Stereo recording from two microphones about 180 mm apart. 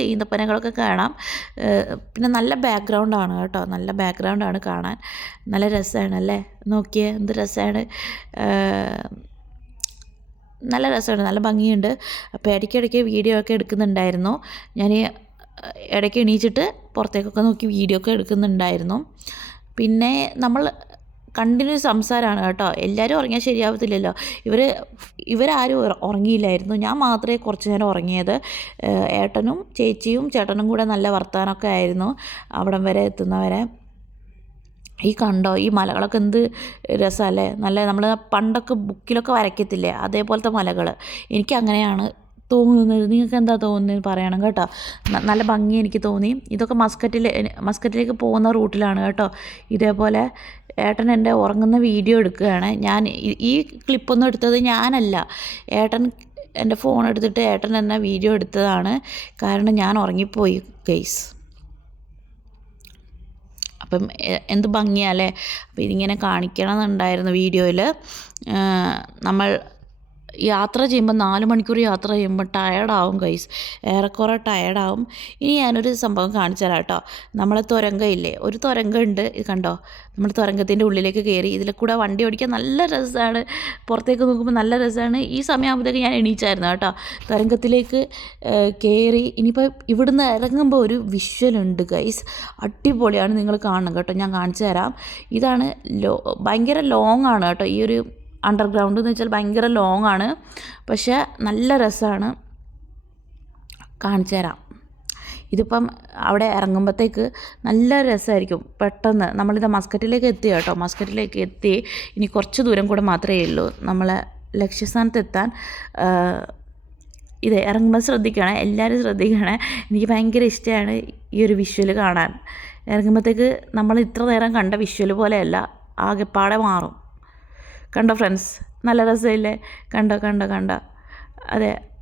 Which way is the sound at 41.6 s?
25° right (ahead or behind).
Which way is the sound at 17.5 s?
30° right (ahead or behind).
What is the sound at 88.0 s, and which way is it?
A woman's voice, 25° right (ahead or behind).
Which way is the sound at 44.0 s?
10° right (ahead or behind).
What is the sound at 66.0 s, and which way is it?
Speech, 10° right (ahead or behind).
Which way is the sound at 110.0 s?
15° right (ahead or behind).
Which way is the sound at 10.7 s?
5° right (ahead or behind).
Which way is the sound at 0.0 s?
5° right (ahead or behind).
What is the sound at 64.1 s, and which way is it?
A woman's voice, 10° right (ahead or behind).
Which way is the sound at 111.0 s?
5° left (ahead or behind).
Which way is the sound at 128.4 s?
10° right (ahead or behind).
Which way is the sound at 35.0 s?
10° right (ahead or behind).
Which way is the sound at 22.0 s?
10° right (ahead or behind).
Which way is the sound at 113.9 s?
15° right (ahead or behind).